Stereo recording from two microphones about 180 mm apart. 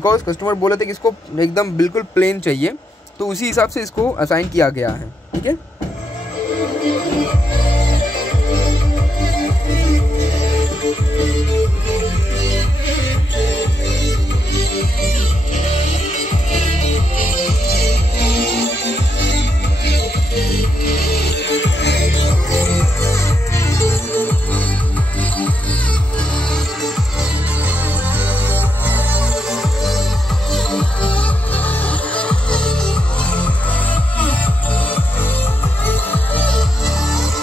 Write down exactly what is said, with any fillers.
Because customer बोले थे कि इसको एकदम बिल्कुल प्लेन चाहिए, तो उसी हिसाब से इसको असाइन किया गया है। ठीक है,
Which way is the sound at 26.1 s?
Centre (ahead or behind).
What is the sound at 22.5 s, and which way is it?
Music, 15° left (ahead or behind).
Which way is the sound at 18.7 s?
75° left (ahead or behind).